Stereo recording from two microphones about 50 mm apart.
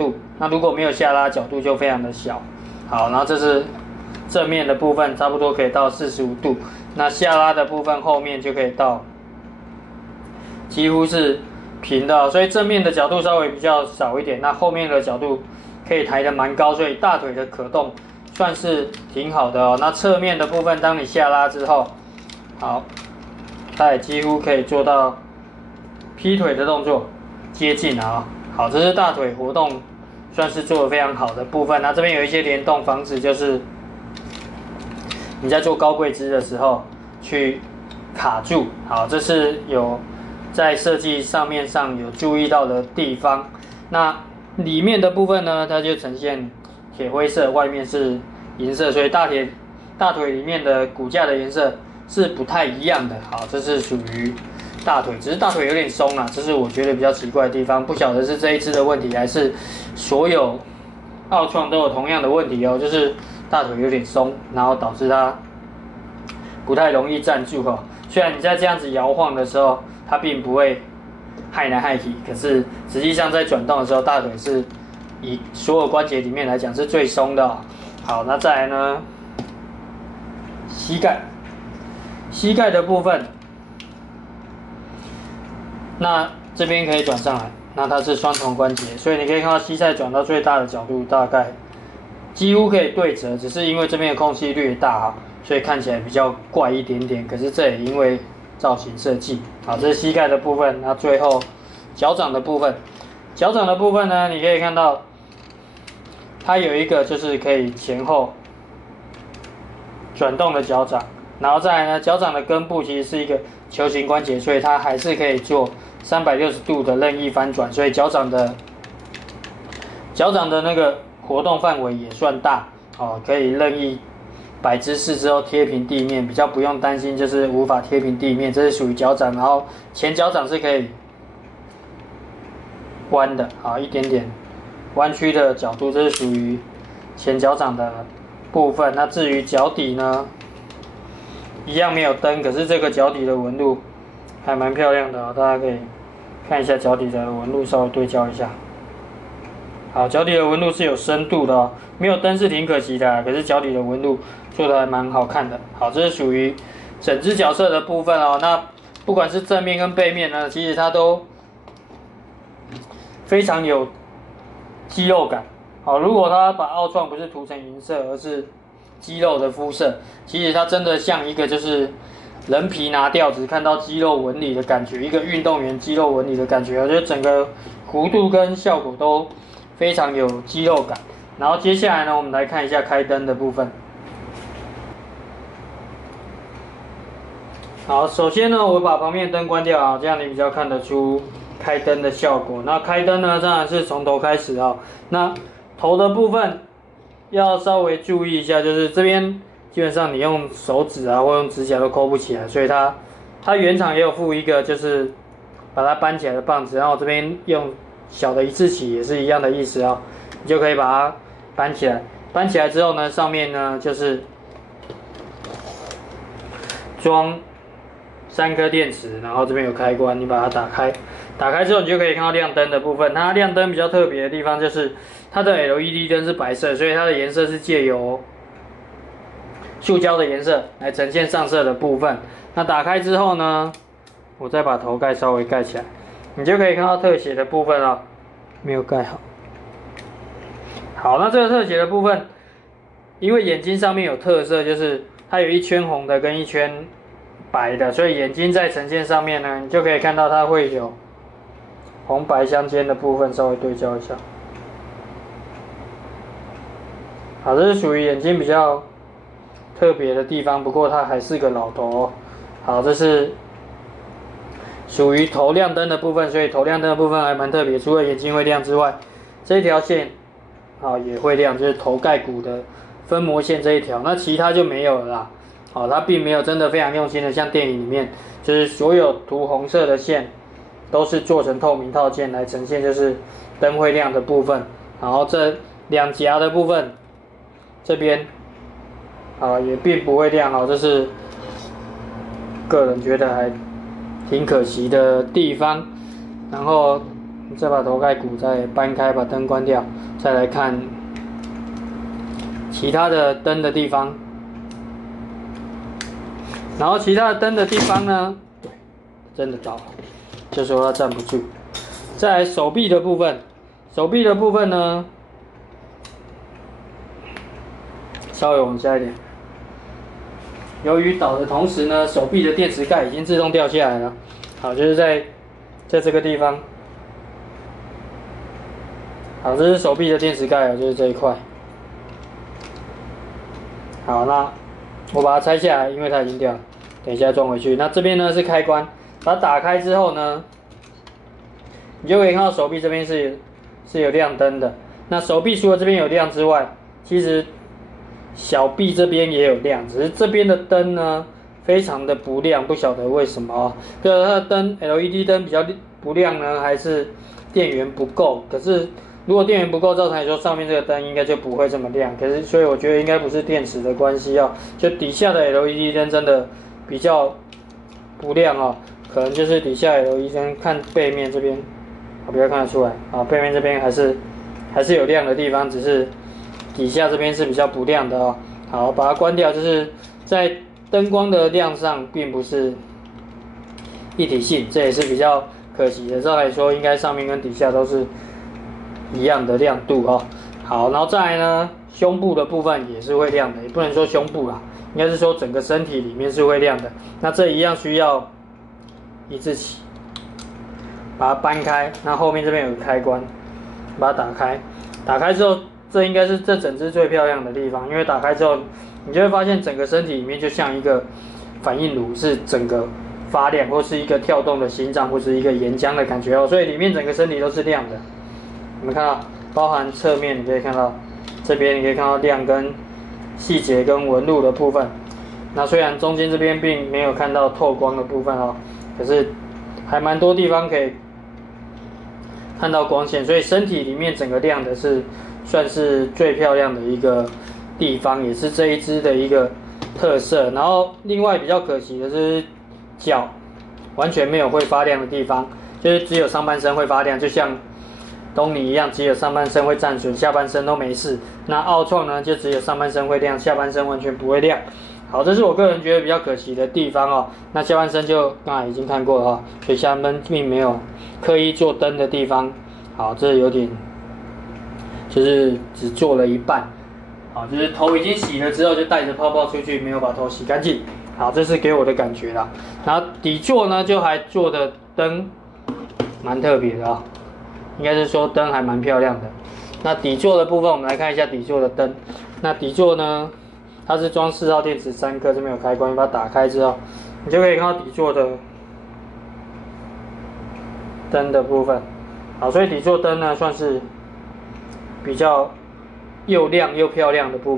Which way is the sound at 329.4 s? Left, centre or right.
Right.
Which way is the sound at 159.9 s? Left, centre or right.
Centre.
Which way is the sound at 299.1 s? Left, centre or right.
Right.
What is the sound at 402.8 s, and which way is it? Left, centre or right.
Speech, right.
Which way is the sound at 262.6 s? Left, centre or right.
Right.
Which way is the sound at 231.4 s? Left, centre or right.
Right.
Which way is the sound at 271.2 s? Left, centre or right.
Right.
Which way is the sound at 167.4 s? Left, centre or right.
Right.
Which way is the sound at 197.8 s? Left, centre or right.
Right.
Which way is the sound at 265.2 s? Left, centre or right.
Right.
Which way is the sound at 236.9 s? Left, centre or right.
Right.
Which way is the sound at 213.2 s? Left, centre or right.
Right.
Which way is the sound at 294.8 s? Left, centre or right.
Right.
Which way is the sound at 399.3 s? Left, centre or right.
Right.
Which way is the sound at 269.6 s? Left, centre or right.
Right.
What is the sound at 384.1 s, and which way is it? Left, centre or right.
Speech, right.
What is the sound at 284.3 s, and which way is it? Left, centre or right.
Speech, right.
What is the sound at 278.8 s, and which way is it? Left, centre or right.
Speech, right.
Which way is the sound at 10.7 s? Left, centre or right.
Right.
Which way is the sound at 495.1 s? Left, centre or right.
Right.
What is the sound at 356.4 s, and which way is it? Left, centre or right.
Speech, right.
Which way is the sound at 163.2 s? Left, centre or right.
Right.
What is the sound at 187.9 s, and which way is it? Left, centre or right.
A man's voice, right.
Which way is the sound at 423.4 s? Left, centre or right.
Right.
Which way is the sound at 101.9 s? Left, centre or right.
Centre.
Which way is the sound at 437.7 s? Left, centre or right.
Right.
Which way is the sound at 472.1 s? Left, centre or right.
Centre.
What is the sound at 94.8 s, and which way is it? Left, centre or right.
A man's voice, right.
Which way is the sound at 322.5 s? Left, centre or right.
Right.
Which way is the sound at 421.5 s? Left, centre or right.
Right.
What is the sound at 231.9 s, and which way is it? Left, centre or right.
Speech, right.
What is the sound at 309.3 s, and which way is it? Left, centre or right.
Speech, right.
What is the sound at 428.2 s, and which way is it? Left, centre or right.
Speech, right.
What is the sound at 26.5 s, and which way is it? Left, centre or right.
Speech, right.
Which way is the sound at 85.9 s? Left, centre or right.
Right.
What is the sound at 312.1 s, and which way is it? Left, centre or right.
Speech, right.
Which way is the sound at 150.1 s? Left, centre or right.
Centre.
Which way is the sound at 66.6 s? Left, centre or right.
Centre.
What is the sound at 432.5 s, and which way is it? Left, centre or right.
Speech, right.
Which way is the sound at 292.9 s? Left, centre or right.
Right.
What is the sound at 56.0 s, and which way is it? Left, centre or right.
Speech, centre.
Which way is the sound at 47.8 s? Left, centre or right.
Right.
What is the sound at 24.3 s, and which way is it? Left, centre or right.
Speech, right.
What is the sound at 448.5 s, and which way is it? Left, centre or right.
Speech, right.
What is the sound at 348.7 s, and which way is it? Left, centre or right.
Speech, right.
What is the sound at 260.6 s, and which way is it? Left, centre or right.
Speech, right.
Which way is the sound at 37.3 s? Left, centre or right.
Right.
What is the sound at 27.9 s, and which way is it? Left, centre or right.
Speech, centre.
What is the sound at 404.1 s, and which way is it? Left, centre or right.
Speech, right.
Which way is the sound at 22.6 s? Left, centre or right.
Centre.